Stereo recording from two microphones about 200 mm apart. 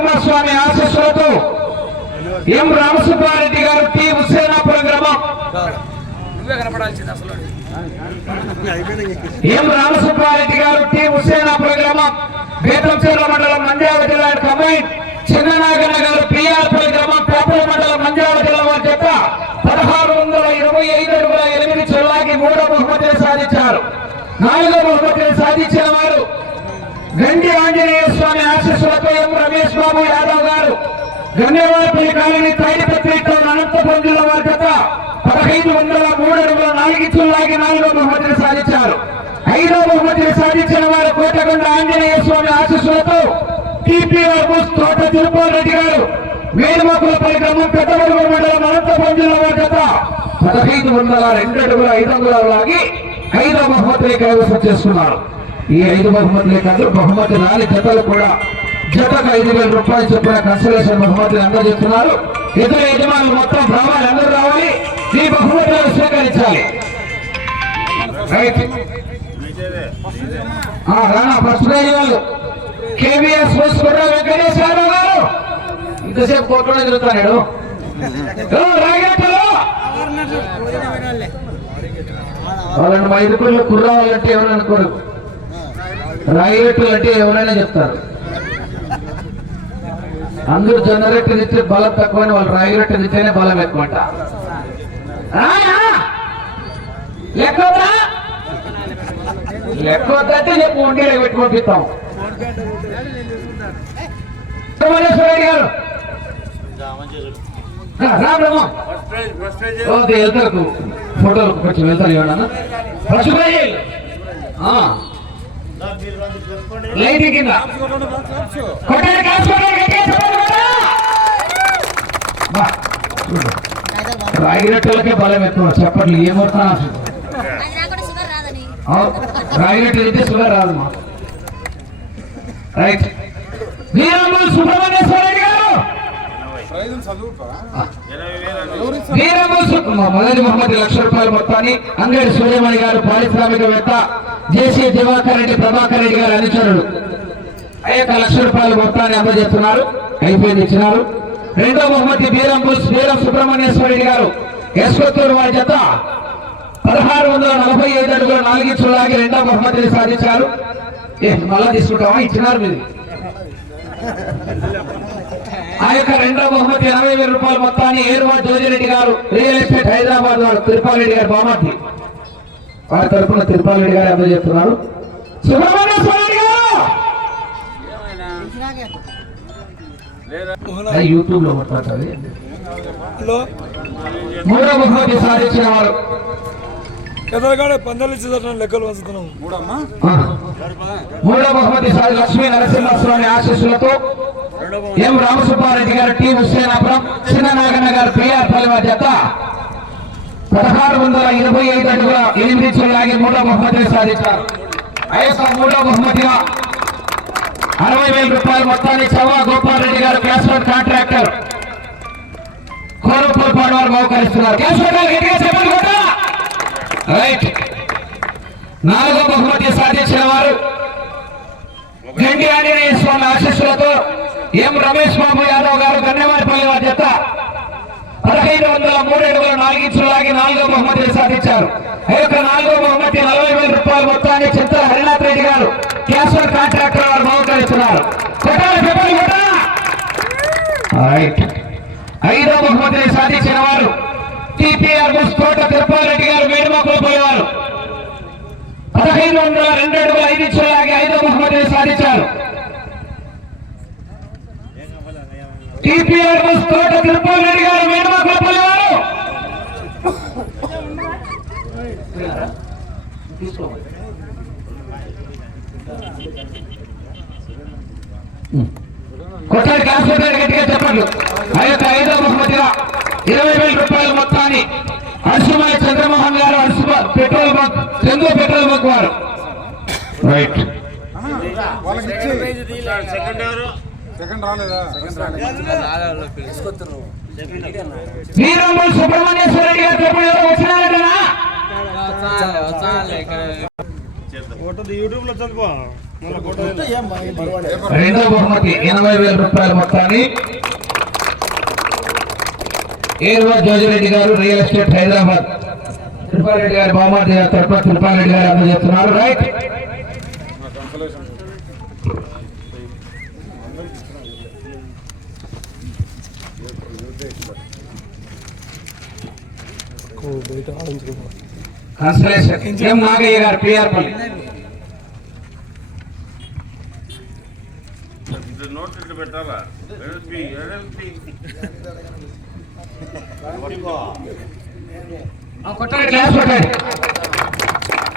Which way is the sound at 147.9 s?
25° left (ahead or behind).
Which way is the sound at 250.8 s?
55° right (ahead or behind).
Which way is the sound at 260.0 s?
30° right (ahead or behind).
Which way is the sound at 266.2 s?
10° left (ahead or behind).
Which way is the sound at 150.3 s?
25° left (ahead or behind).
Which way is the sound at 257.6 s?
35° left (ahead or behind).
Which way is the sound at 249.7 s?
35° left (ahead or behind).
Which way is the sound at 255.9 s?
35° left (ahead or behind).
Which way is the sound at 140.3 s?
30° left (ahead or behind).